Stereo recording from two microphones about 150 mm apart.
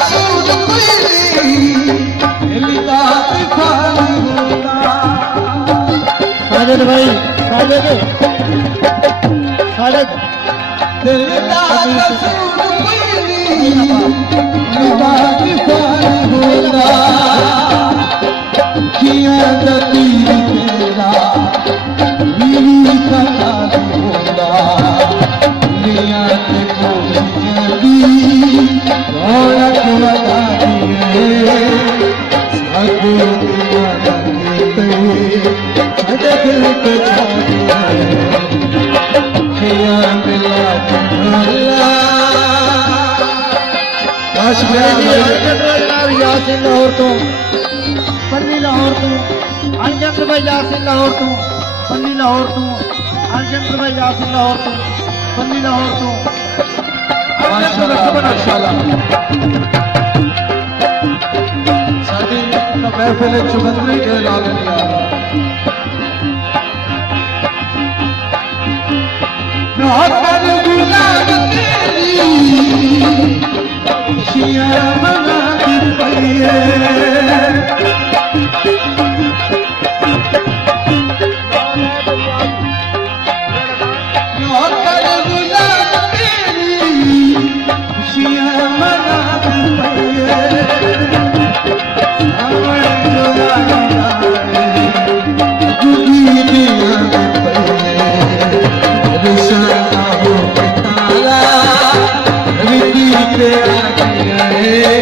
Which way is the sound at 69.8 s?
10° left (ahead or behind).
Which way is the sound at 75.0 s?
10° left (ahead or behind).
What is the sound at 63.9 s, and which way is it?
Music, 10° left (ahead or behind).